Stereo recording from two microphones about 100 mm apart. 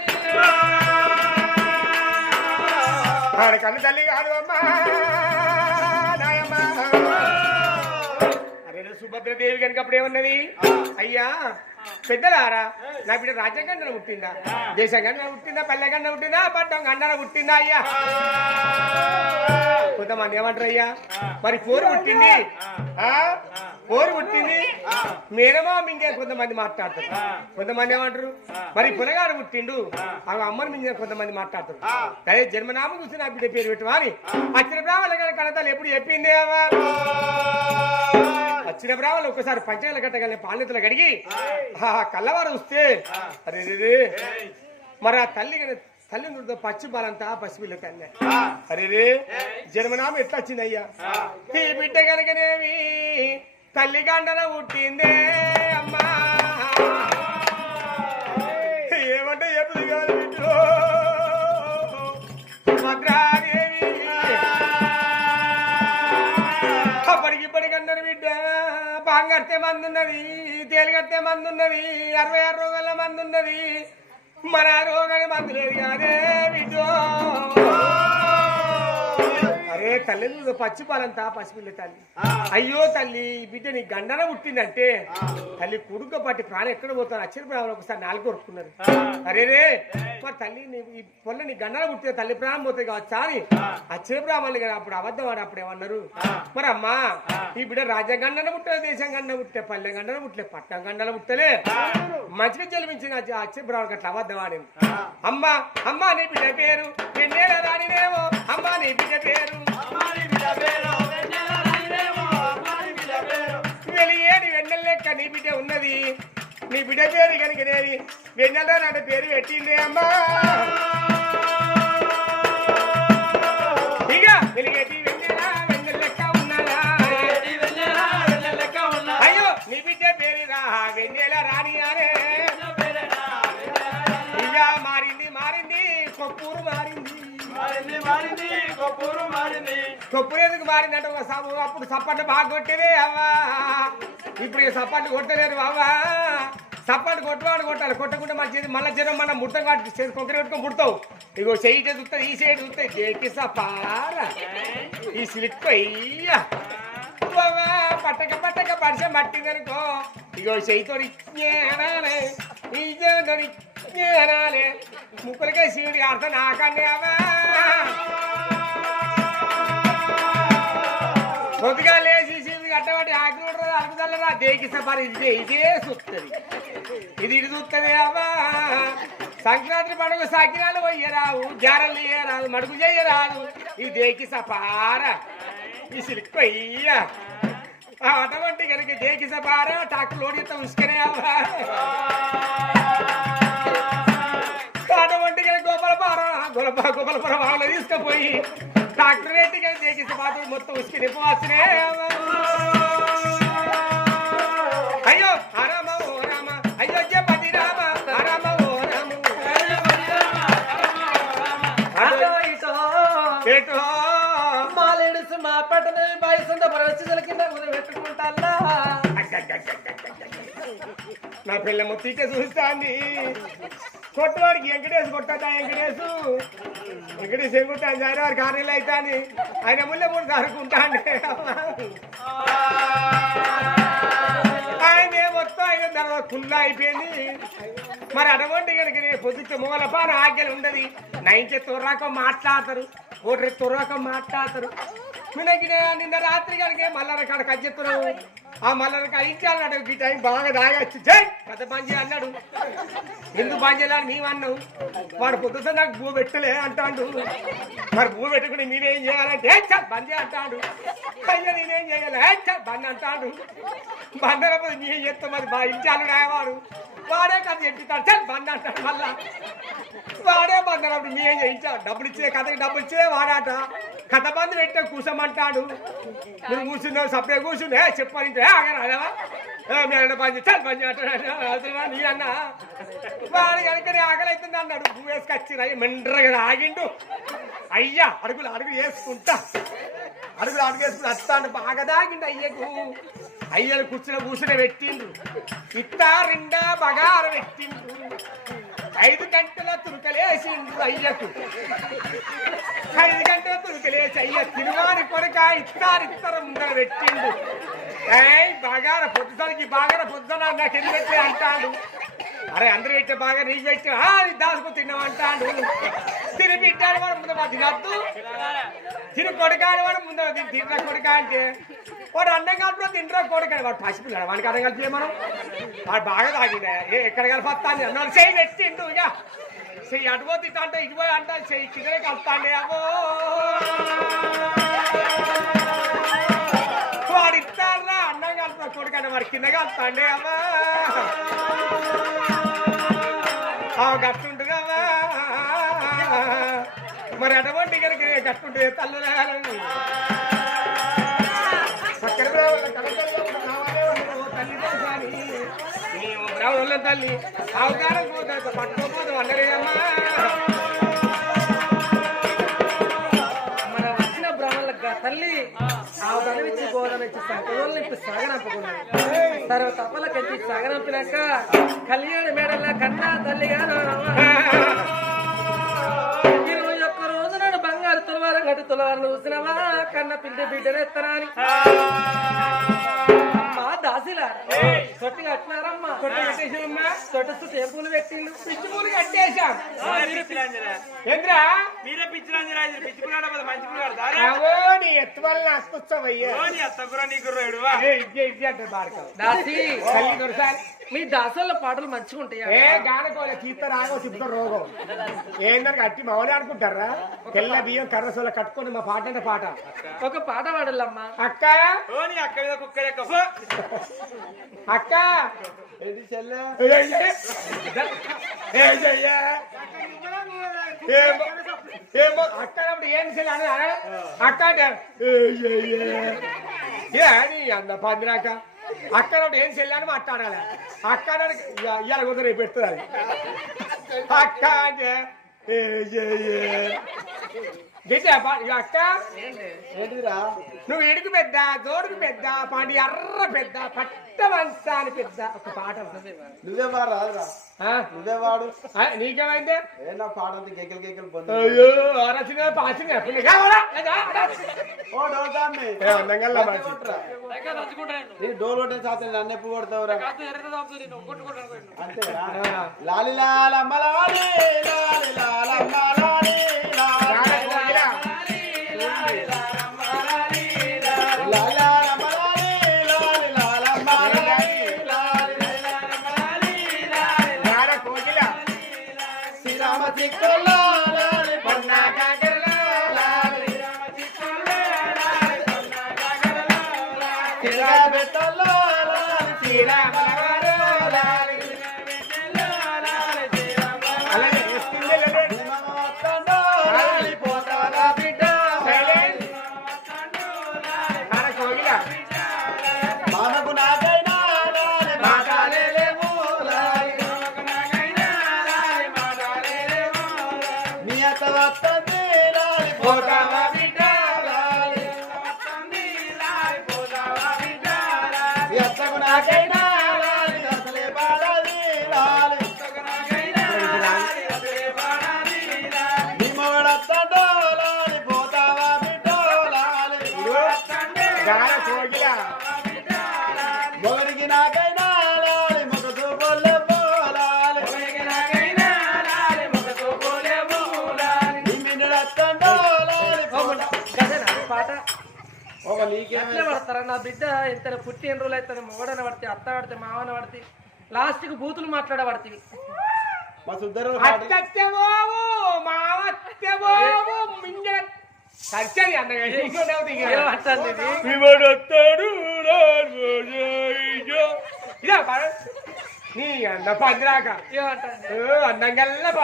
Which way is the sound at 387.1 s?
25° right (ahead or behind).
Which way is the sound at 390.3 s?
20° left (ahead or behind).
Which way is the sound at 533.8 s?
75° right (ahead or behind).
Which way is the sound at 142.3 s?
30° left (ahead or behind).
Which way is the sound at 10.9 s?
30° left (ahead or behind).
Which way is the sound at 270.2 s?
30° left (ahead or behind).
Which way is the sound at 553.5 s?
60° right (ahead or behind).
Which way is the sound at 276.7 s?
30° left (ahead or behind).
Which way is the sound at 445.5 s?
35° left (ahead or behind).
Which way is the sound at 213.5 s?
25° left (ahead or behind).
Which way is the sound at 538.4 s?
20° right (ahead or behind).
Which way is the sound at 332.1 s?
30° left (ahead or behind).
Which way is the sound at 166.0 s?
30° left (ahead or behind).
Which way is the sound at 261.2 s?
30° left (ahead or behind).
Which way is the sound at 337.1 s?
30° left (ahead or behind).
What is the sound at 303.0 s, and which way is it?
A woman's voice, 35° left (ahead or behind).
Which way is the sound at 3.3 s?
40° left (ahead or behind).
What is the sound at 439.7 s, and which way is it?
A woman's voice, 55° right (ahead or behind).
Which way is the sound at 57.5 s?
35° left (ahead or behind).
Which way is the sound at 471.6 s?
55° right (ahead or behind).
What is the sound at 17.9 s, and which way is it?
Music, 5° right (ahead or behind).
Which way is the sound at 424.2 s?
45° left (ahead or behind).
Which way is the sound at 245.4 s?
35° left (ahead or behind).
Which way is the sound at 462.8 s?
55° right (ahead or behind).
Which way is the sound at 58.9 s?
30° left (ahead or behind).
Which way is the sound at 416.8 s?
30° left (ahead or behind).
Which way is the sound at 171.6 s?
25° left (ahead or behind).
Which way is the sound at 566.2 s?
25° left (ahead or behind).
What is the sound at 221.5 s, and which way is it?
A woman's voice, 30° left (ahead or behind).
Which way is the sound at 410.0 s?
10° right (ahead or behind).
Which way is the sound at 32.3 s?
35° left (ahead or behind).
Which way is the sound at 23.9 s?
30° left (ahead or behind).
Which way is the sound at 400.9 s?
15° right (ahead or behind).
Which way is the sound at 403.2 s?
50° left (ahead or behind).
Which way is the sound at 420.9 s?
45° left (ahead or behind).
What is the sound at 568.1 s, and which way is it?
A man's voice, 30° left (ahead or behind).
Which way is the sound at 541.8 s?
60° right (ahead or behind).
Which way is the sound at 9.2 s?
20° left (ahead or behind).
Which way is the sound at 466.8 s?
60° right (ahead or behind).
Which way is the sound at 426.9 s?
40° left (ahead or behind).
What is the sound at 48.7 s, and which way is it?
Speech, 25° left (ahead or behind).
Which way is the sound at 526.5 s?
65° right (ahead or behind).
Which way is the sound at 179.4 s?
30° left (ahead or behind).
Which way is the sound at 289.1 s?
20° left (ahead or behind).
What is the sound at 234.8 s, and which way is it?
Speech, 25° left (ahead or behind).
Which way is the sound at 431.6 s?
50° left (ahead or behind).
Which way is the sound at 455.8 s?
50° left (ahead or behind).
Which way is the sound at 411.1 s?
45° left (ahead or behind).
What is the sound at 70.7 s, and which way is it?
Speech, 25° left (ahead or behind).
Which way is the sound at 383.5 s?
20° right (ahead or behind).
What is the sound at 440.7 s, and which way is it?
A man's voice, 40° left (ahead or behind).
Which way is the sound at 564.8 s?
15° left (ahead or behind).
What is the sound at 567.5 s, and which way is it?
A woman's voice, 15° right (ahead or behind).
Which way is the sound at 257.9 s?
30° left (ahead or behind).